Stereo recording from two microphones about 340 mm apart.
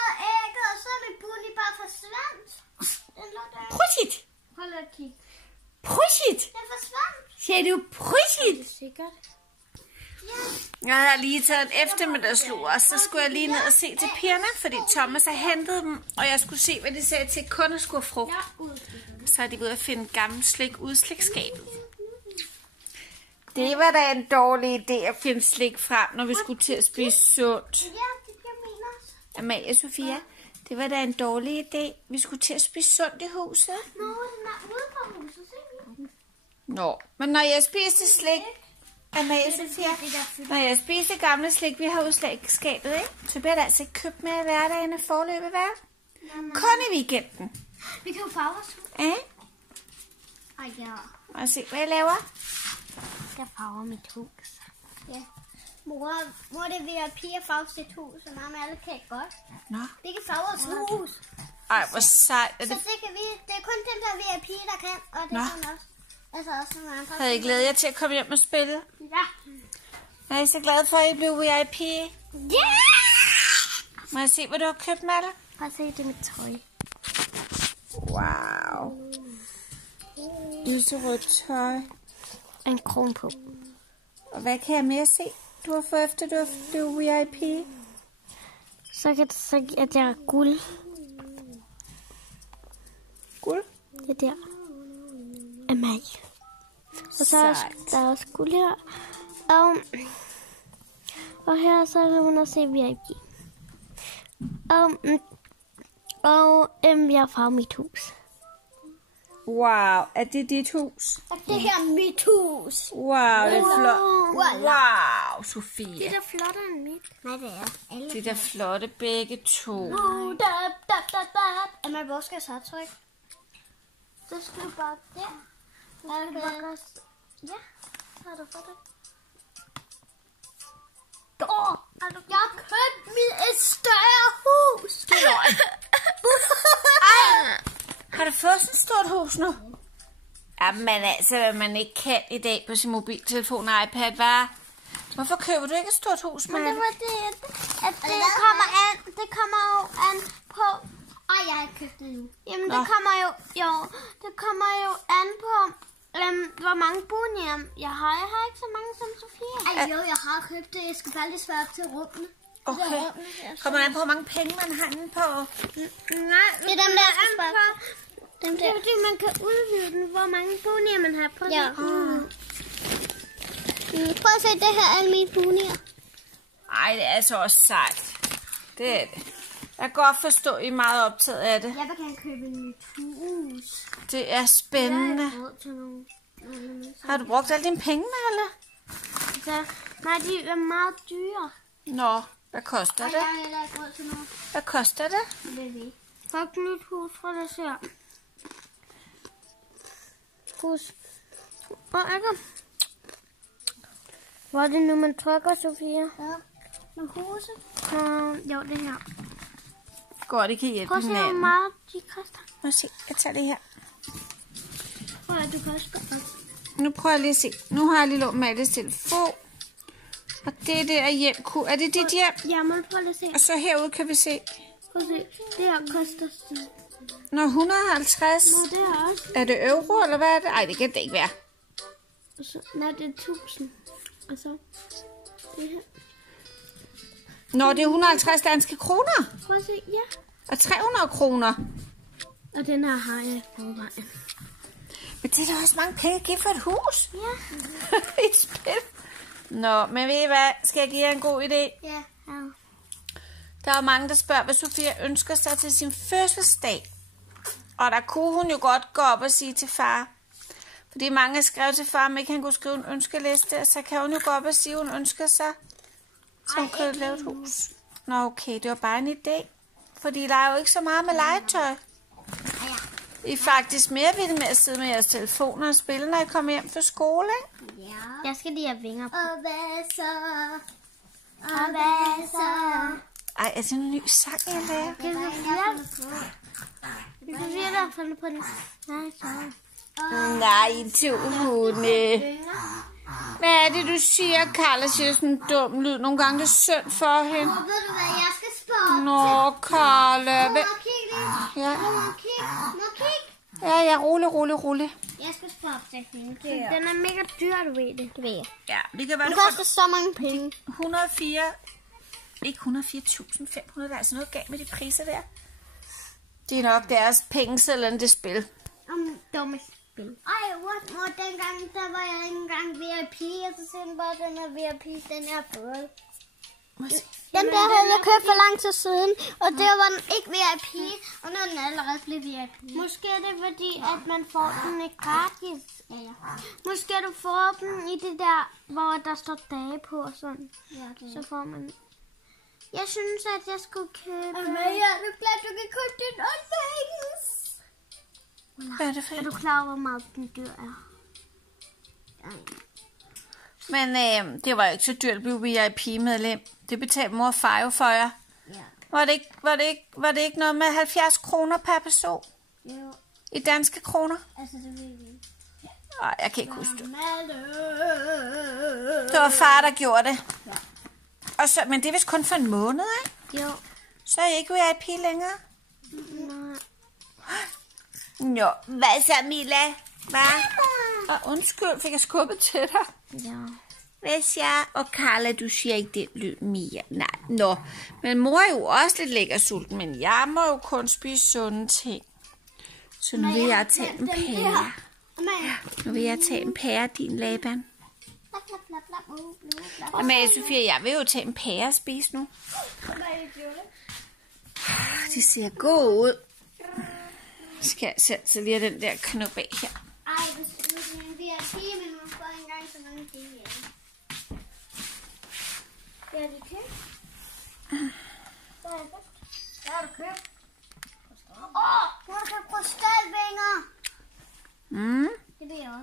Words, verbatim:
ægget, og så er det Bully bare forsvandt. Prøvsit! Hold at kigge. Prøvsit! Den forsvandt. Siger du prøvsit? Det er sikkert. Ja. Jeg har lige taget en eftermiddagslur, og så skulle jeg lige ned og se til pigerne, fordi Thomas har hentet dem, og jeg skulle se, hvad de sagde til kun at skulle have frugt. Så er de ved at finde gammel slik ud i slikskabet. Det var da en dårlig idé at finde slik frem, når vi skulle til at spise sundt. Ja, det jeg mener. Amalie Sofia, det var da en dårlig idé. Vi skulle til at spise sundt i huset. Nå, den er ude på huset, se. Nå, men når jeg spiste slik, Amalie Sofia, når jeg spiser gamle slik, vi har udslagskabet, ikke? Så bliver det altså ikke købt med i hverdagen af forløbet hver. Kun i weekenden. Vi kan jo farve os. Ja. Og ja. Og se, hvad jeg laver. Jeg farver mit hus. Ja. Mor, hvor det vil have piger farve sit hus, og mamma alle kan godt. Nå. Vi kan farve vores hus. Ej, hvor sejt. Så det kan vi, det er kun dem, der vil have piger, der kan, og det kan også. Altså også nogle andre. Havde I glædet jer til at komme hjem og spille? Ja. Er I så glade for, at I blev V I P? Ja! Må jeg se, hvad du har købt, Malle? Prøv at se, det er mit tøj. Wow. Lyserødt tøj. En krone på. Og hvad kan jeg mere se, du har fået efter, du har blevet V I P? Så kan det så at jeg har guld. Guld? Det er der. Af mig. Og så er der er også guld her. Og, og her så kan man også se V I P. Og, og øhm, jeg farver mit hus. Wow, er det dit hus? Og det her er mit hus. Wow, det er flot. Wow, Sofia. Det er da flottere end mit. Nej, det er. Alle det er da flotte begge to. Uh, da, da, da, da. Emma, hvor skal jeg så trykke? Så skal du bare der. Okay. Ja, så har du fået det. Åh, jeg har købt mit et større hus. Ej. Har du fået sådan et stort hus nu? Jamen altså, hvad man ikke kan i dag på sin mobiltelefon og iPad, hvad? Hvorfor køber du ikke et stort hus, man? Men det var det, at det kommer an, det kommer jo an på... Ej, jeg har ikke købt det nu. Jamen, Nå. det kommer jo, jo, det kommer jo an på, øhm, hvor mange boende jeg har. Jeg har ikke så mange som Sofia. Ej, jo, jeg har købt det. Jeg skal bare lige svare op til rummene. Okay. Kommer an på, hvor mange penge man har inde på? Nej, det er dem, der er an på. Dem der. Det er fordi, man kan udvide den, hvor mange bonier man har på. Ja. Mm. Prøv at se, det her er alle mine bonier. Ej, det er altså også sejt. Det er det. Jeg kan godt forstå, at I er meget optaget af det. Jeg vil gerne købe en nyt hus. Det er spændende. Jeg har råd til nogle. Har du brugt alle dine penge, eller? Altså, nej, de er meget dyre. Nå, hvad koster det? Jeg har heller ikke råd til noget. Hvad koster det? Det ved vi. Fuck et nyt hus fra det her. Hus. Og ikke? Hvor er det nu, man trykker, Sofia? Ja. Nogle huse? Uh, jo, det her. Godt, det kan hjælpe hinanden. Prøv at se, hvor meget de koster. Må jeg se, jeg tager det her. Prøv at du koster også. Nu prøver jeg lige at se. Nu har jeg lige lånt Malles telefon. Og det der hjem. Er det dit hjem? Ja, må du prøve at se. Og så herude kan vi se. Prøv at se. Det her koster sådan. Nå, et hundrede og halvtreds. Nå, det er også. Er det euro, eller hvad er det? Ej, det kan det ikke være. Og så, nej, det er tusind. Og så det her. Nå, det er et hundrede og halvtreds danske kroner. Prøv at se, ja. Og tre hundrede kroner. Og den her har jeg på vejen. Men det er da også mange penge at give for et hus. Ja. Et spil. Nå, men ved I hvad? Skal jeg give jer en god idé? Ja. Ja. Der er mange, der spørger, hvad Sofia ønsker sig til sin fødselsdag. Og der kunne hun jo godt gå op og sige til far. Fordi mange skrev til far, om ikke han kunne skrive en ønskeliste. Så kan hun jo gå op og sige, at hun ønsker sig, så hun kan lave et hus. Nå okay, det var bare en idé. Fordi der er jo ikke så meget med legetøj. I er faktisk mere vilde med at sidde med jeres telefoner og spille, når I kommer hjem fra skole, ikke? Ja. Jeg skal lige have vinger på. Og hvad så? Og hvad så? Ej, er det en ny sang, jeg lærer? Kan du fire? Kan du fire, der har fundet på den? Nej, så. Nej, to hunde. Hvad er det, du siger? Carla siger sådan en dum lyd. Nogle gange det er synd for hende. Nå, ved du hvad, jeg skal spørge. Nå, Carla. Må jeg kigge lidt? Ja. Må jeg kigge? Må jeg kigge? Ja, ja, rolig, rolig, rolig. Jeg skal spørge op til hende. Den er mega dyr, du ved det. Det ved jeg. Ja, det kan være, det koster så mange penge. et hundrede og fire, ikke et hundrede og fire tusind fem hundrede. Der er altså noget galt med de priser der. Det er nok deres pengesedlen, det spil. Om dumme spil. Ej, what? Mor, dengang, der var jeg ikke engang V I P, og så siden bare den her V I P, den jeg har fået. Den der havde jeg købt for lang tid siden, og der var den ikke V I P, og nu er den allerede blevet V I P. Måske er det fordi, at man får den ikke gratis. Ja. Måske du får den i det der, hvor der står dage på og sådan. Ja, okay. Så får man. Jeg synes, at jeg skulle købe. Men jeg er glad, du kan købe den undvænges. Hvad er det for? Er du klar over, hvor meget den dyr er? Ja. Men øh, det var jo ikke så dyrt at blive V I P-medlem. Det betalte mor og far jo for jer. Ja. Var det ikke, var det ikke, var det ikke noget med halvfjerds kroner per person? Jo. I danske kroner? Altså, det ved jeg ikke. Ej, jeg kan ikke huske det. Det var far, der gjorde det. Ja. Og så, men det er vist kun for en måned, ikke? Jo. Så er I ikke V I P længere? Nej. Nå, hvad så, Mila? Hvad? Og undskyld, fik jeg skubbet til dig? Ja. Hvis jeg og Carla, du siger ikke den lyd, Mia. Nej, nå. Men mor er jo også lidt lækker sulten, men jeg må jo kun spise sunde ting. Så nu vil jeg tage en pære. Nu vil jeg tage en pære, din Laban. Og Maja Sofia, jeg vil jo tage en pære og spise nu. De ser gode ud. Skal jeg sætte lige den der knop af her. Ej, hvis du vil have ti minutter for en gang, så mange ting her. Ja, det kan. Så er det. Hvad har du købt? Åh, nu har du købt krystalvinger. Mm. Det vil jeg også.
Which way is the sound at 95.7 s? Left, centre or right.
Right.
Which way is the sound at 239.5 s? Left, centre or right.
Right.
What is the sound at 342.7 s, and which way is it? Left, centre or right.
A child's voice, centre.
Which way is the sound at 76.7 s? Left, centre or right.
Left.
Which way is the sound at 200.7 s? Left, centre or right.
Centre.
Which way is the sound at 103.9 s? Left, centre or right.
Right.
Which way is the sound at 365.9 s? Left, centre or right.
Centre.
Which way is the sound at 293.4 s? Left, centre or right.
Centre.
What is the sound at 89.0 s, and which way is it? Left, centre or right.
A woman's voice, right.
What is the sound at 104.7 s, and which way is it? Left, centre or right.
Speech, right.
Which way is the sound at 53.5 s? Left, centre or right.
Centre.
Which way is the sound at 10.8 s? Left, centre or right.
Centre.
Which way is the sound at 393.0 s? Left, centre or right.
Centre.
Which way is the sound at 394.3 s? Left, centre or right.
Centre.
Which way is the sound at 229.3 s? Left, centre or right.
Centre.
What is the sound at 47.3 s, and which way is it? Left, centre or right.
A woman's voice, centre.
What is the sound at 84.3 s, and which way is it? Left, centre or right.
A woman's voice, centre.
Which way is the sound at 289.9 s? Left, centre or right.
Centre.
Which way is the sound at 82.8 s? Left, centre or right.
Right.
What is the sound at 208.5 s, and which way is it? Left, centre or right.
A child's voice, centre.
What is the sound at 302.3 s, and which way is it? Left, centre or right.
A child's voice, right.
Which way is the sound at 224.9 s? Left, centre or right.
Right.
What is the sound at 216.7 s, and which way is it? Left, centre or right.
Speech, centre.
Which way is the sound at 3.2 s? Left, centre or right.
Centre.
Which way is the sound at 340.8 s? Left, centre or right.
Centre.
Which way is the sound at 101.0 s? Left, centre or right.
Right.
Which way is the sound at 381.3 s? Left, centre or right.
Centre.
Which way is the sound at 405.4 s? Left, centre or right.
Centre.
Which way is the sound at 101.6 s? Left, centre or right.
Right.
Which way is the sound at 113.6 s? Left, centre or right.
Right.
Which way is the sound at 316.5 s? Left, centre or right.
Centre.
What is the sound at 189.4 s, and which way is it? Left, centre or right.
A child's voice, centre.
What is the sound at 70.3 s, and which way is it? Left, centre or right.
A woman's voice, centre.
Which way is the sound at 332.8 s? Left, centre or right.
Centre.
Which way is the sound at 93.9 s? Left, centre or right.
Right.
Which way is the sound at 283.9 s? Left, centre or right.
Centre.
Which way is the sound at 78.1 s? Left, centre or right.
Centre.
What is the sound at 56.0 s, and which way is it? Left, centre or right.
A woman's voice, centre.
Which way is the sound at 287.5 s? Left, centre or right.
Centre.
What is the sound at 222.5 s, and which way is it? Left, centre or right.
A woman's voice, right.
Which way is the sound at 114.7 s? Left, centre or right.
Centre.